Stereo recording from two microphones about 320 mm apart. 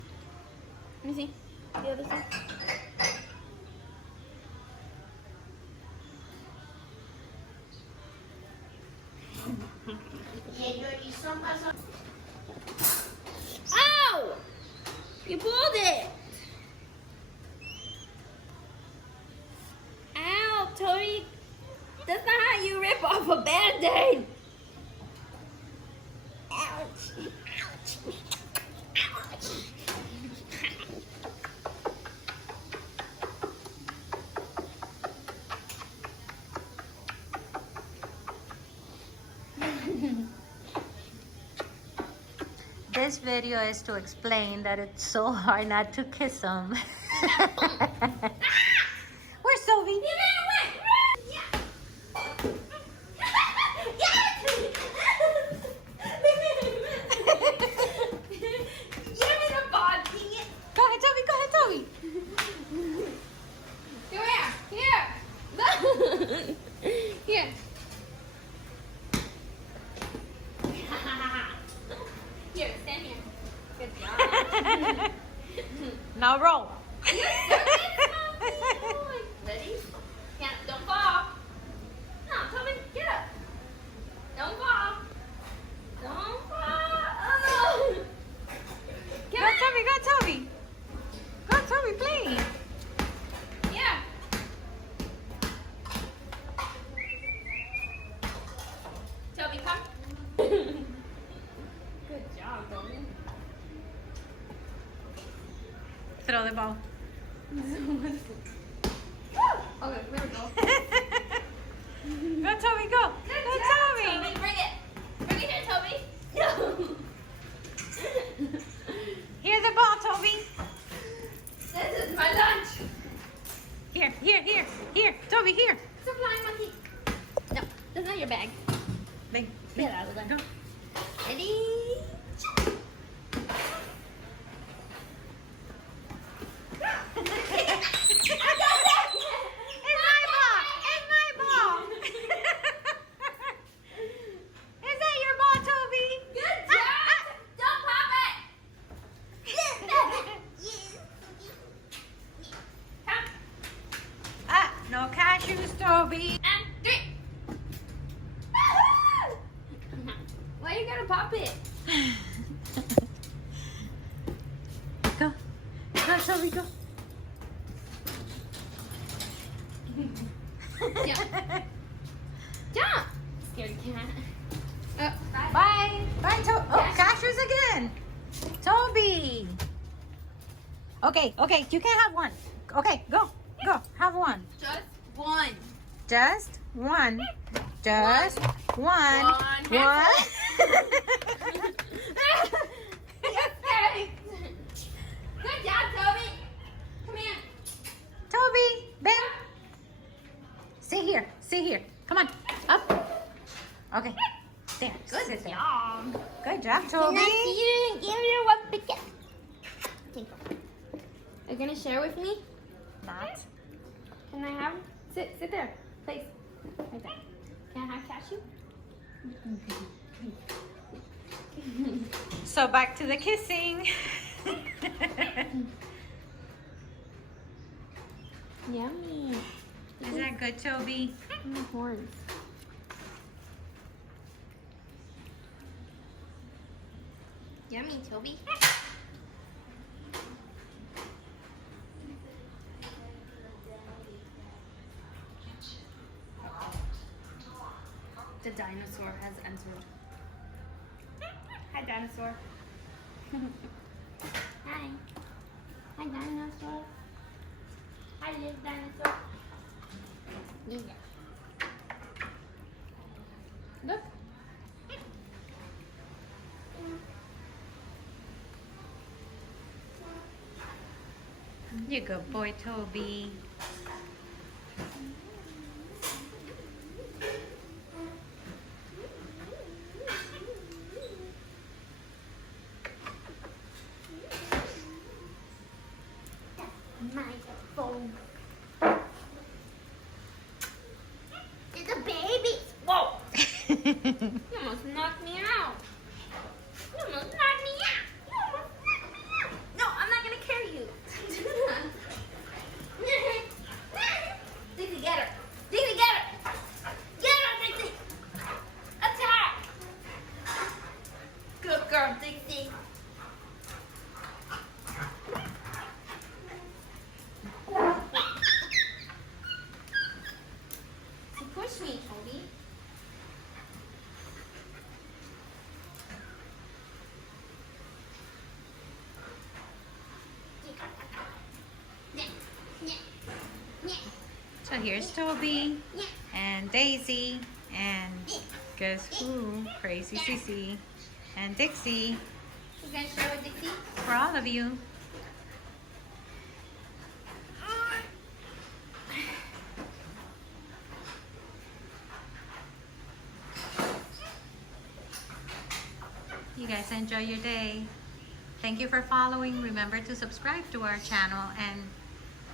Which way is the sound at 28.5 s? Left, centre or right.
Centre.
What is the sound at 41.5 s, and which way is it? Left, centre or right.
Tick-tock, centre.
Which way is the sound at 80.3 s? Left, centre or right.
Centre.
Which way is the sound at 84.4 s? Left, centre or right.
Centre.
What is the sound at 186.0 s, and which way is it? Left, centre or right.
A woman's voice, centre.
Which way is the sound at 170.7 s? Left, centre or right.
Centre.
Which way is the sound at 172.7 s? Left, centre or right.
Centre.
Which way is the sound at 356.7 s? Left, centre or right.
Centre.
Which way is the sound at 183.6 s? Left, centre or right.
Centre.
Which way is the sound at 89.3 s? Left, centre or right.
Centre.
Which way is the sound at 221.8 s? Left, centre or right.
Centre.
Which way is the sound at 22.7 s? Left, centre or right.
Centre.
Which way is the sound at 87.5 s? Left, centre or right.
Centre.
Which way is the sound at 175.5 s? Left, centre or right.
Centre.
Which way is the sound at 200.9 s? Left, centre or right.
Centre.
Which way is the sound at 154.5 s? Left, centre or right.
Centre.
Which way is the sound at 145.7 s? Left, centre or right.
Centre.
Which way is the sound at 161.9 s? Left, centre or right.
Centre.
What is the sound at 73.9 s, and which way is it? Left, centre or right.
Snicker, centre.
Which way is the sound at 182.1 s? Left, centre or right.
Centre.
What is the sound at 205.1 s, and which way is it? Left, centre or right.
A woman's voice, centre.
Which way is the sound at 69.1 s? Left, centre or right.
Centre.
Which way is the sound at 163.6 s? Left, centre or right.
Right.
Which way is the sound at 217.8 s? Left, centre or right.
Centre.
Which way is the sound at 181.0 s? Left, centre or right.
Centre.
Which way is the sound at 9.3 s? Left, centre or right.
Centre.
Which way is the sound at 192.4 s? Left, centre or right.
Centre.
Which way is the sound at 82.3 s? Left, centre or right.
Centre.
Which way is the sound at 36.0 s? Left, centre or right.
Centre.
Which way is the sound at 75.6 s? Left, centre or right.
Centre.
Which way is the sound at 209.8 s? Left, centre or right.
Centre.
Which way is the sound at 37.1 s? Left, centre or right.
Centre.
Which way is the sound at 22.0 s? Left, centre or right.
Centre.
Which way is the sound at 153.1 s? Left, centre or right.
Centre.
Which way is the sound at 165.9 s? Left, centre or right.
Centre.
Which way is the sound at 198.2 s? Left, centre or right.
Centre.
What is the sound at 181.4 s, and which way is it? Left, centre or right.
A woman's voice, centre.